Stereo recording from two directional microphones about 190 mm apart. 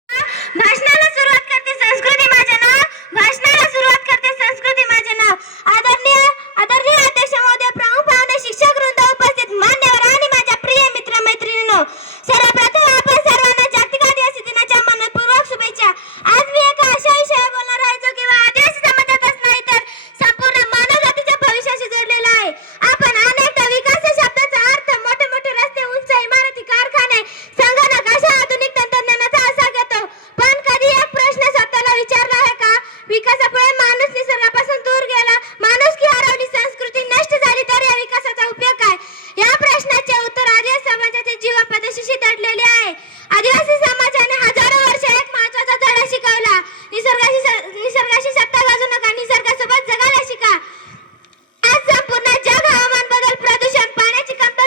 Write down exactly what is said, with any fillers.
भाषणाला सुरुवात करते संस्कृती माझे नाव, भाषणाला सुरुवात करते संस्कृती माझे नाव. आदरणीय आदरणीय अध्यक्ष महोदय, प्रमुख पाहुणे, शिक्षक वृंद, उपस्थित मान्यवर आणि माझ्या प्रिय मित्र मैत्रिणींनो, सर्वप्रथम आपण सर्वांना जागतिक आदिवासी दिनाच्या मनपूर्वक शुभेच्छा. आज मी एका अशा विषयावर बोलणार आहे जो केवळ आदिवासी समाजातच नाही तर संपूर्ण मानवजातीच्या भविष्याशी जोडलेला आहे. आपण अनेकदा विकास शब्दाचा अर्थ मोठे मोठे रस्ते, उंच इमारती, कारखाने, संगणक अशा आधुनिक तंत्रज्ञानाचा असा घेतो. पण कधी एक प्रश्न स्वतःला विचारला आहे का, विकासामुळे माणूस निसर्गापासून दूर गेला, माणुसकी हरवली, संस्कृती नष्ट झाली तर या विकासाचा उपयोग काय? या प्रश्नाचे उत्तर आदिवासी समाजाच्या जीवपद्धतीशी दडलेले आहे. आदिवासी समाजाने हजारो वर्ष एक महत्त्वाचा धडा शिकवला. निसर्गाशी निसर्गाशी सत्ता गाजू नका, निसर्गासोबत जगायला शिका. आज संपूर्ण जग हवामान बदल, प्रदूषण, पाण्याची कमतरता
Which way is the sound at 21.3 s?
50° left (ahead or behind).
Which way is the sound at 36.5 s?
50° left (ahead or behind).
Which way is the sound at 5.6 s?
30° left (ahead or behind).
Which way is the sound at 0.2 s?
35° left (ahead or behind).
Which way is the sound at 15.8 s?
30° left (ahead or behind).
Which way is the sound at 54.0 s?
45° left (ahead or behind).